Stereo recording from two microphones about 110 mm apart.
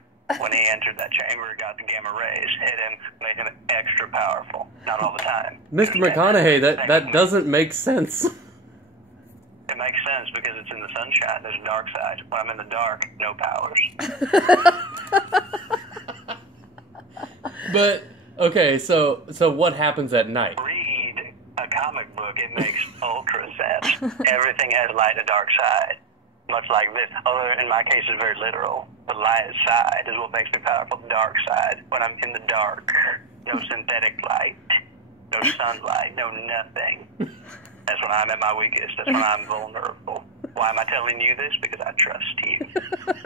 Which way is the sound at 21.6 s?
70° right (ahead or behind).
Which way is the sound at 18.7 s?
45° right (ahead or behind).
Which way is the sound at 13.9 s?
5° right (ahead or behind).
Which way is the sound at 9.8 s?
65° right (ahead or behind).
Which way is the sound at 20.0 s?
60° right (ahead or behind).